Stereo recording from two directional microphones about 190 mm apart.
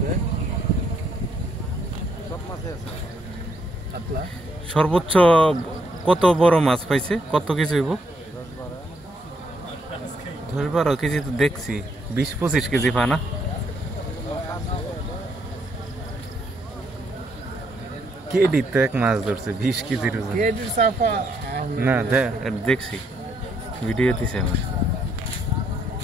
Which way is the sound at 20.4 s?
45° right (ahead or behind).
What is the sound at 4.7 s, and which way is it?
Speech, 5° left (ahead or behind).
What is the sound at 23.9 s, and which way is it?
A man's voice, 5° left (ahead or behind).